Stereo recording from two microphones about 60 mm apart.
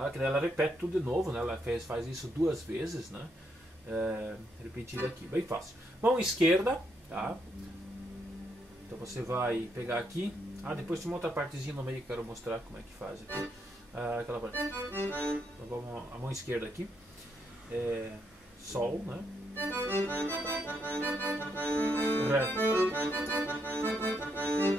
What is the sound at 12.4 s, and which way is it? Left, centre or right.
Speech, centre.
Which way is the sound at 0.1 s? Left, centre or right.
Centre.